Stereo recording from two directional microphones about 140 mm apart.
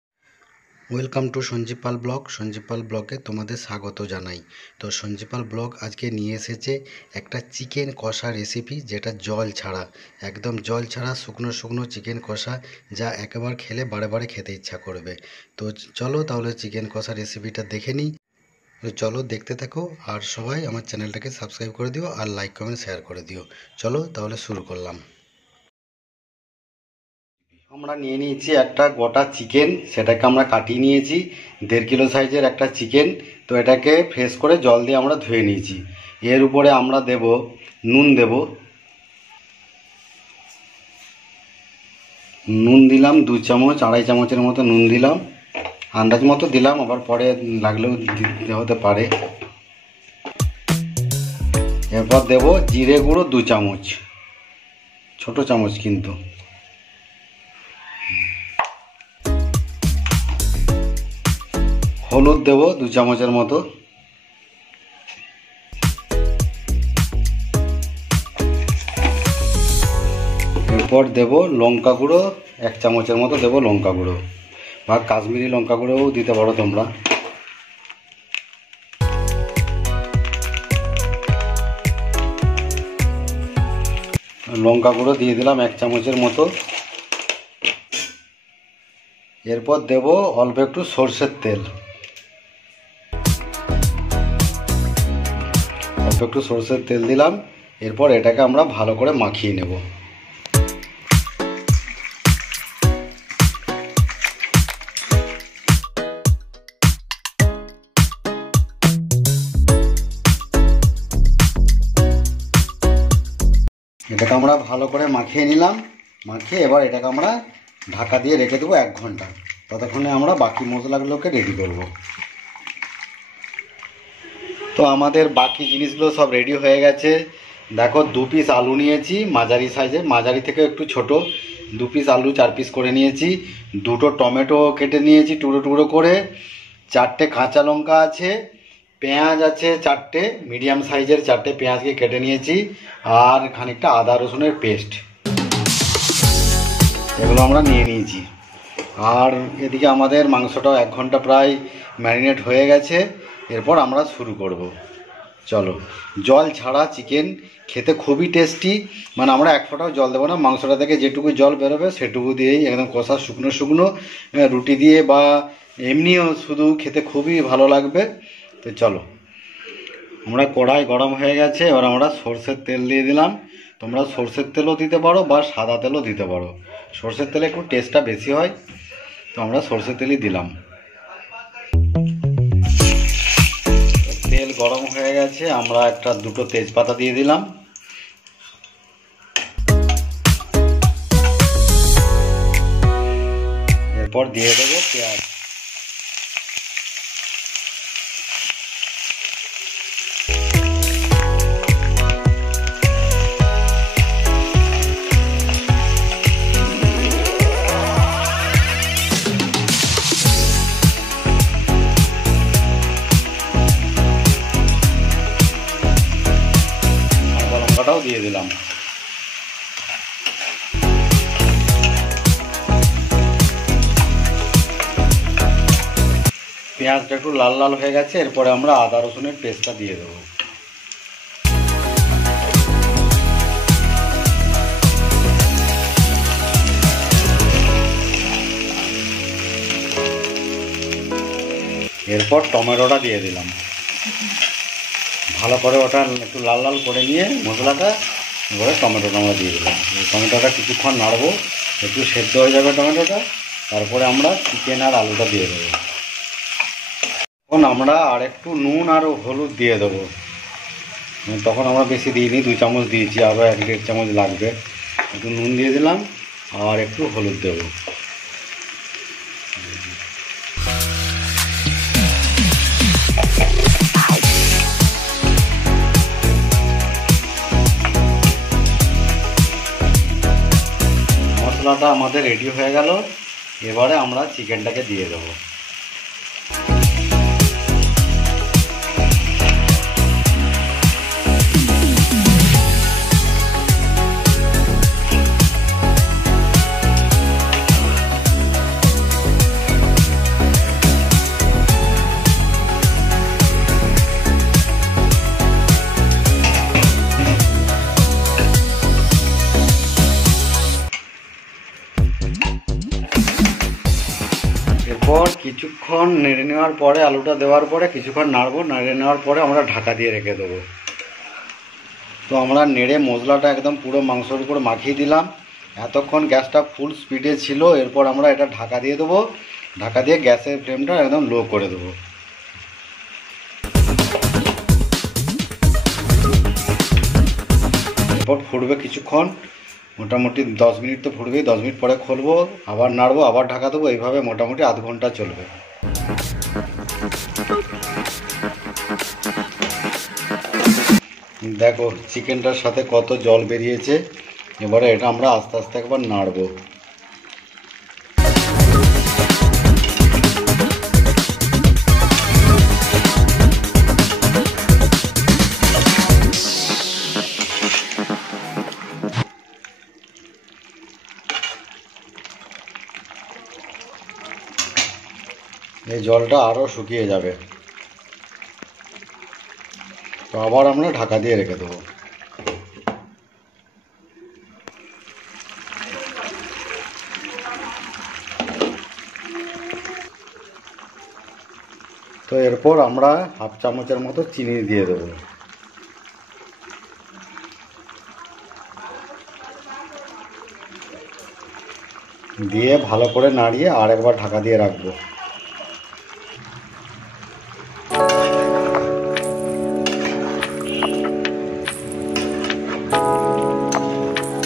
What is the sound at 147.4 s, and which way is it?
Speech, centre (ahead or behind).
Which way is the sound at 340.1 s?
Centre (ahead or behind).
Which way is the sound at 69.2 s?
Centre (ahead or behind).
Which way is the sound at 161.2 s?
Centre (ahead or behind).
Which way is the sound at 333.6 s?
Centre (ahead or behind).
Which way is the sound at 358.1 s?
Centre (ahead or behind).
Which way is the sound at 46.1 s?
10° right (ahead or behind).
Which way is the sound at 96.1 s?
Centre (ahead or behind).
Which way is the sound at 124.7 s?
5° right (ahead or behind).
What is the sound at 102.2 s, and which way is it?
Music, 5° right (ahead or behind).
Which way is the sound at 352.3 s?
10° right (ahead or behind).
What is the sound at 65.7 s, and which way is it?
Music, centre (ahead or behind).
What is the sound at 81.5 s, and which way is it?
Music, 5° right (ahead or behind).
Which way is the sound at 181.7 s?
Centre (ahead or behind).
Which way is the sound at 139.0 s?
Centre (ahead or behind).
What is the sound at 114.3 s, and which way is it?
Speech, 35° left (ahead or behind).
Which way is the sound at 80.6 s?
30° right (ahead or behind).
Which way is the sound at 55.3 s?
10° right (ahead or behind).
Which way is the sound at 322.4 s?
Centre (ahead or behind).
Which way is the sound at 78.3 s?
40° right (ahead or behind).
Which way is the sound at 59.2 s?
Centre (ahead or behind).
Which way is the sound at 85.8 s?
5° right (ahead or behind).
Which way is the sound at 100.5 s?
Centre (ahead or behind).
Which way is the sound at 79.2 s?
Centre (ahead or behind).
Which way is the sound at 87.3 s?
80° right.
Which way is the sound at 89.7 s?
5° right (ahead or behind).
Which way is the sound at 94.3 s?
Centre (ahead or behind).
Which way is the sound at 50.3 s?
Centre (ahead or behind).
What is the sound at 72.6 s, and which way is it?
A man's voice, 15° right (ahead or behind).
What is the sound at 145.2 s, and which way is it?
Music, centre (ahead or behind).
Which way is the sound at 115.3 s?
35° left (ahead or behind).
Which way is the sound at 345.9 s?
Centre (ahead or behind).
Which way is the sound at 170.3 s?
5° right (ahead or behind).